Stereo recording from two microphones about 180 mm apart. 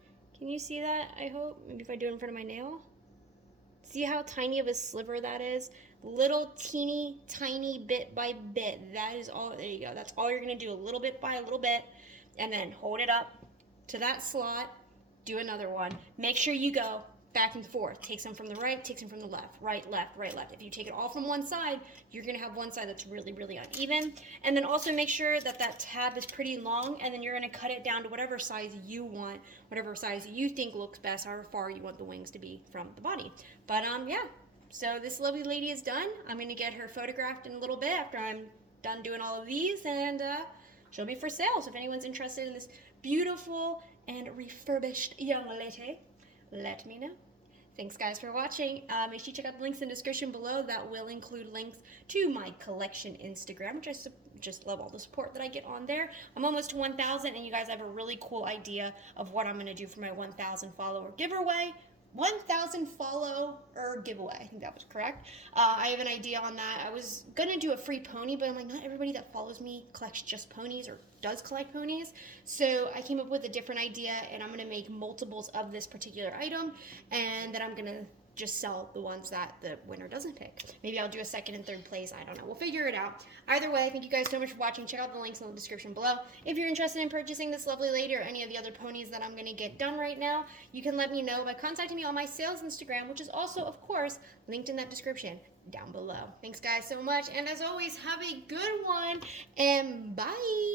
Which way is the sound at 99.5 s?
50° right (ahead or behind).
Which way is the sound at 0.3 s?
40° right (ahead or behind).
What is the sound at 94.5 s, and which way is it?
A woman's voice, 55° right (ahead or behind).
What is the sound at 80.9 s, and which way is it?
A woman's voice, 45° right (ahead or behind).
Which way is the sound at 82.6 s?
65° right (ahead or behind).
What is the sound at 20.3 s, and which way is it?
A woman's voice, 50° right (ahead or behind).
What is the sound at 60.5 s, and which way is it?
A woman's voice, 45° right (ahead or behind).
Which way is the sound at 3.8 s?
45° right (ahead or behind).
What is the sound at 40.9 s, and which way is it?
A woman's voice, 45° right (ahead or behind).